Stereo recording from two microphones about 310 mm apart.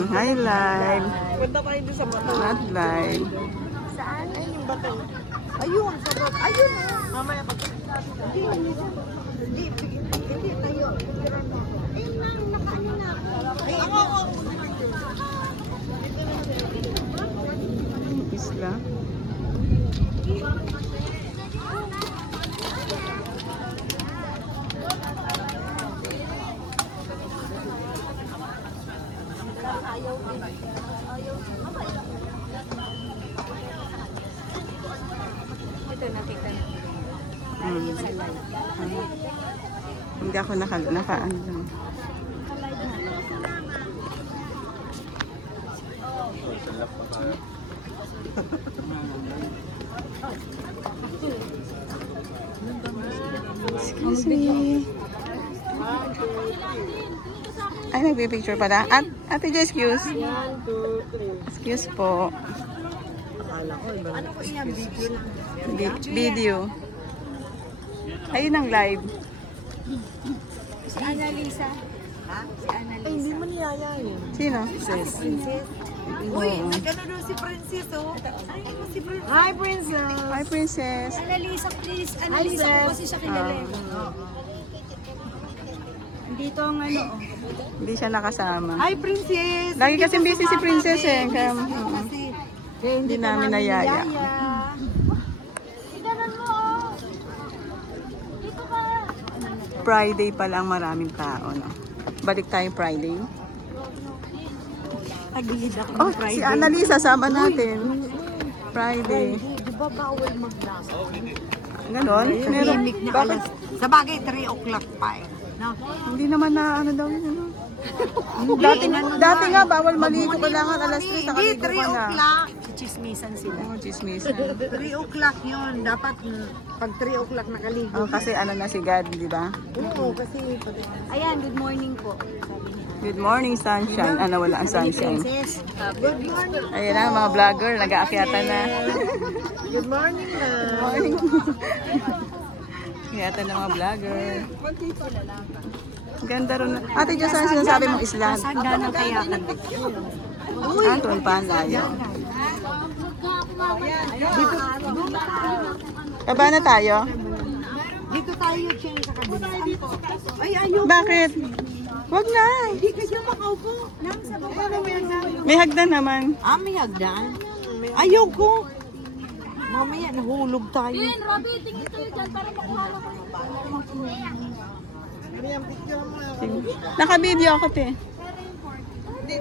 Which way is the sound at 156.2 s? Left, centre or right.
Centre.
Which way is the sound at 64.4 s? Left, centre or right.
Right.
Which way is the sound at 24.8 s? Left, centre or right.
Centre.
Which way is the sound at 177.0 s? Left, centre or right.
Centre.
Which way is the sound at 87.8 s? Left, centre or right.
Centre.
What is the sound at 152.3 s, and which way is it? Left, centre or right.
Vehicle, right.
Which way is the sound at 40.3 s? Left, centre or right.
Centre.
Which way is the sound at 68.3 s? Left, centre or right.
Centre.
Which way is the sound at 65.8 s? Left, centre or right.
Centre.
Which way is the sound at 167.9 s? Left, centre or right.
Right.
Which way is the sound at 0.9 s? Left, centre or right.
Right.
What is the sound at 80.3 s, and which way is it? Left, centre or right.
A woman's voice, centre.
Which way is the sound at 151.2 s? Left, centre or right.
Centre.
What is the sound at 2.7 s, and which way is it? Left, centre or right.
Speech, centre.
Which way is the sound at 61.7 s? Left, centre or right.
Centre.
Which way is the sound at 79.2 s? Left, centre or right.
Right.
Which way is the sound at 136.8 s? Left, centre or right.
Centre.